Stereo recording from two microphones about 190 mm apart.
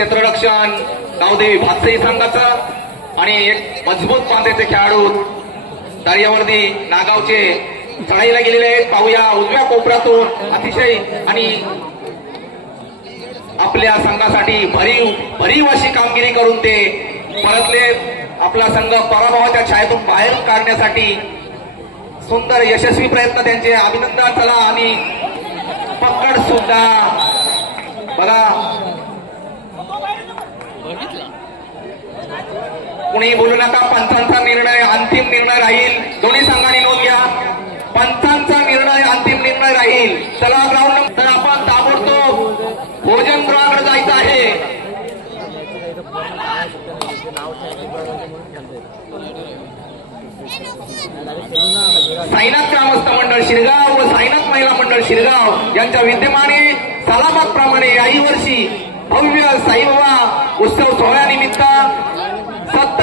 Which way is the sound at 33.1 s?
70° left (ahead or behind).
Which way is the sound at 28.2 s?
65° left (ahead or behind).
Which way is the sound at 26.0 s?
65° left (ahead or behind).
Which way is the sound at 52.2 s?
65° left (ahead or behind).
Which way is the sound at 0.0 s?
70° left (ahead or behind).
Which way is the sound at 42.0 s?
65° left (ahead or behind).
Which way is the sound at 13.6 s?
65° left (ahead or behind).